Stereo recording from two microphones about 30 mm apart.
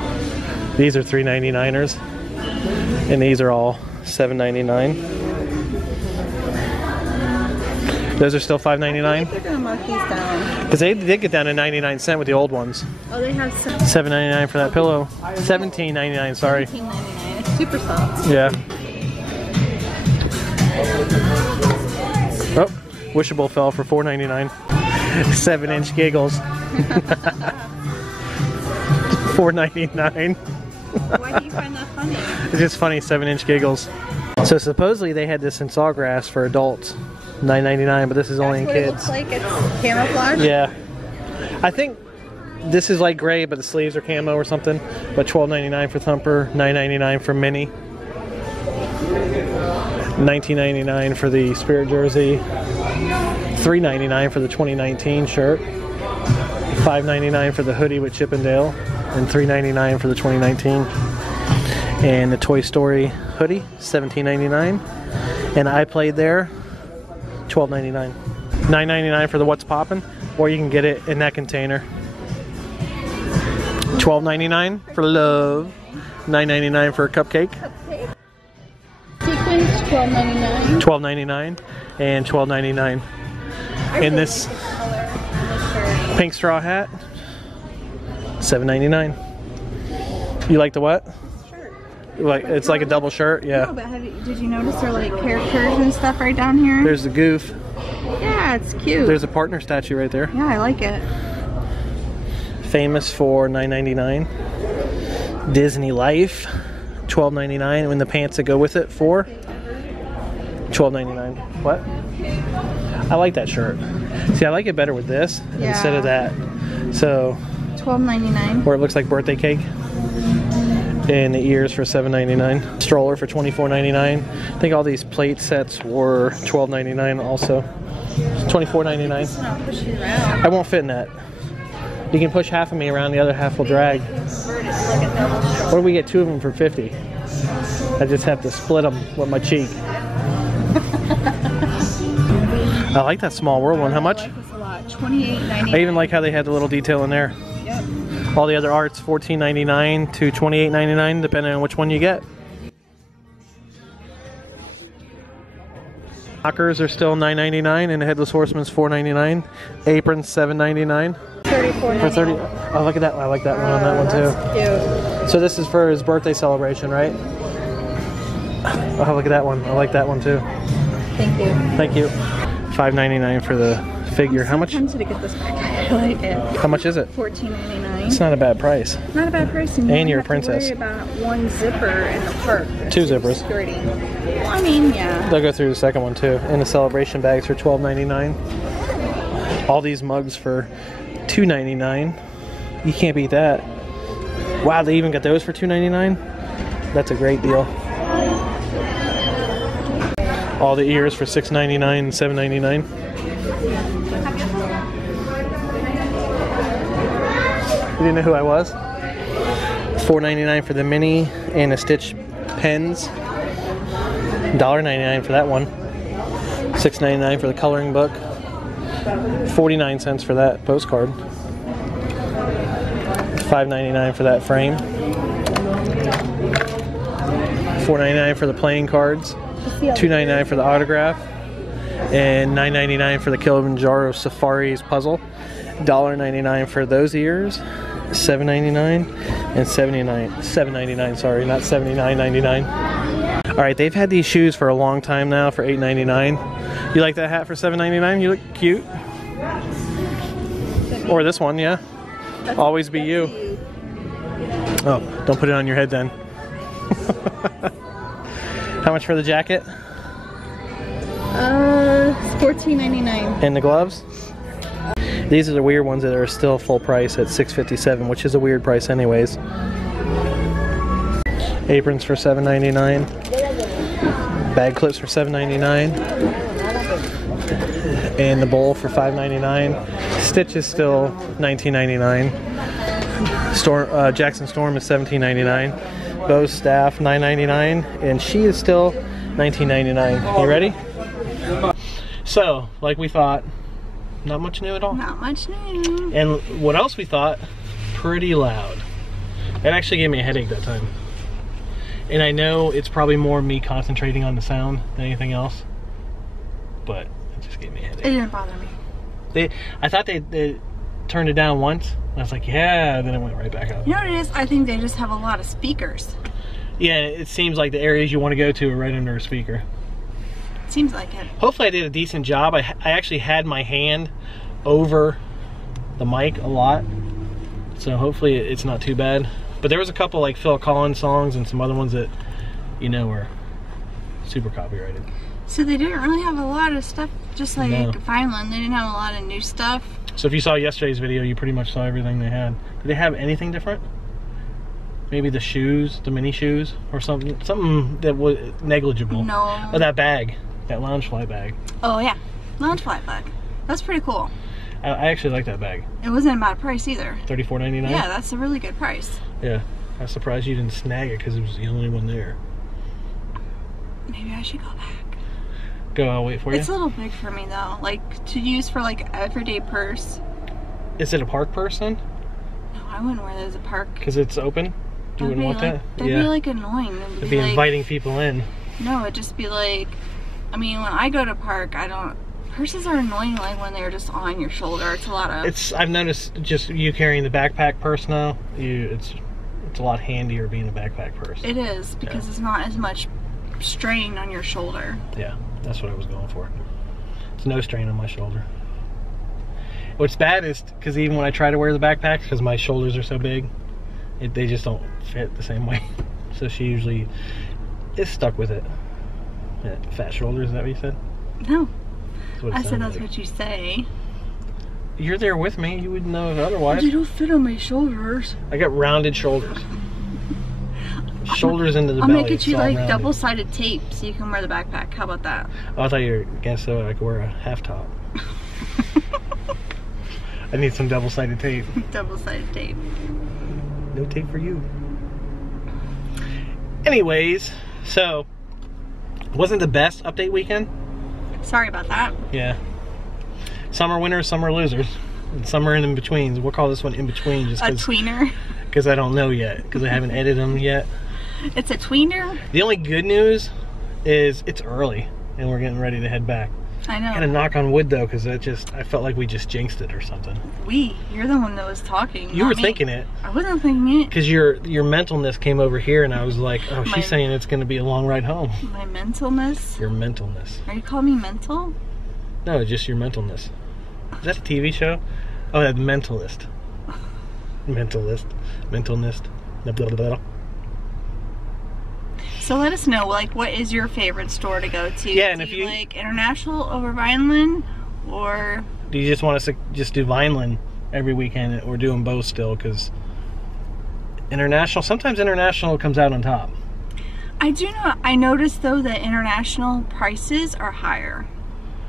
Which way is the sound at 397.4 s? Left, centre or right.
Centre.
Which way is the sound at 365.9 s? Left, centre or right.
Centre.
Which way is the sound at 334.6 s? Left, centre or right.
Centre.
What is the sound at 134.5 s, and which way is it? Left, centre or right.
Speech, centre.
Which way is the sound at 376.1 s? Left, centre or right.
Centre.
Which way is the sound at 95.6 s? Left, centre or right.
Centre.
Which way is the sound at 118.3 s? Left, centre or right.
Right.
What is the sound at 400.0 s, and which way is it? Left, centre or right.
A man's voice, centre.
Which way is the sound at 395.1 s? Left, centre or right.
Centre.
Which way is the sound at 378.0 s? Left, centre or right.
Centre.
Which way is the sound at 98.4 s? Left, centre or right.
Right.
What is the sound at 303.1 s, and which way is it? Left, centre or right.
Speech, centre.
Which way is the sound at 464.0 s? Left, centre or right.
Left.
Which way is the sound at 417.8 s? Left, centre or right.
Centre.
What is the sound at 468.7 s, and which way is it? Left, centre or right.
Speech, centre.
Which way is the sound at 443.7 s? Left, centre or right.
Centre.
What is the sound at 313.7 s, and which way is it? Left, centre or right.
A woman's voice, centre.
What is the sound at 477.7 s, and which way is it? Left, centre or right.
Speech, centre.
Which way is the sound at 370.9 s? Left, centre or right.
Left.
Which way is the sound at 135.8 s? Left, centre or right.
Right.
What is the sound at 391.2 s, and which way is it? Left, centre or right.
Speech, centre.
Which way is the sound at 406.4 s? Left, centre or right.
Centre.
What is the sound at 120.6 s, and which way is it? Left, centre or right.
Music, right.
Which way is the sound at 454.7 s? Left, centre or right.
Centre.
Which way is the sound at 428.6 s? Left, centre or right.
Centre.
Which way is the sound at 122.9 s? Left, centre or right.
Centre.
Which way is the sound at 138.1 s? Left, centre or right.
Right.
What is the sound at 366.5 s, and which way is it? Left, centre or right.
Speech, centre.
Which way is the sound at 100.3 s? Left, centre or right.
Right.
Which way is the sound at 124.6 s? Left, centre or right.
Right.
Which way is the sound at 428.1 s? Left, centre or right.
Right.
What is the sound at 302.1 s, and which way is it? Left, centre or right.
Speech, centre.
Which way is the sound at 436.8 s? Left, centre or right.
Centre.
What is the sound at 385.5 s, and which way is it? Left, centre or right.
A man's voice, centre.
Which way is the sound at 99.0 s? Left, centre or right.
Right.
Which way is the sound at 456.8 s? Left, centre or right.
Right.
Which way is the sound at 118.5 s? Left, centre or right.
Centre.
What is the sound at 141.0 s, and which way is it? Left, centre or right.
Chicken, right.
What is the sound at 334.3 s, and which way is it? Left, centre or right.
Speech, centre.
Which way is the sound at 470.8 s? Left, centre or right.
Right.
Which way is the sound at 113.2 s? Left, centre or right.
Right.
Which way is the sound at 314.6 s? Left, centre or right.
Right.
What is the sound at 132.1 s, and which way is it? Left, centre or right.
Speech, right.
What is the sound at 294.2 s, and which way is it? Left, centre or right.
Speech, centre.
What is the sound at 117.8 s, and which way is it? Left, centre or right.
Speech, right.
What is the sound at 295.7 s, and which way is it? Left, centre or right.
Speech, centre.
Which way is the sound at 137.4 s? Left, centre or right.
Centre.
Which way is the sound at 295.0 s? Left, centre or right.
Right.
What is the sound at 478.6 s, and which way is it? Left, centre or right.
Speech, left.